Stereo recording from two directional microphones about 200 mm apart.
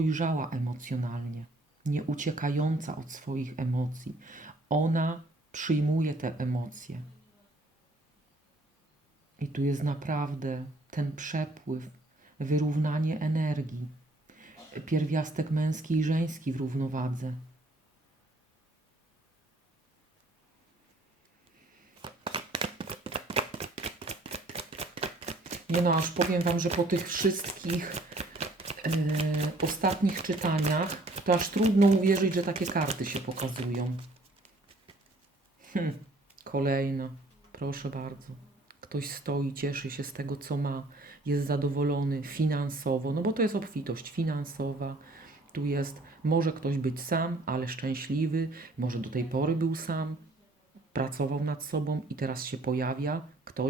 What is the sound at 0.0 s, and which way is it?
Speech, 40° right (ahead or behind).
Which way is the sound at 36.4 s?
45° right (ahead or behind).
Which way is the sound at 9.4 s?
40° right (ahead or behind).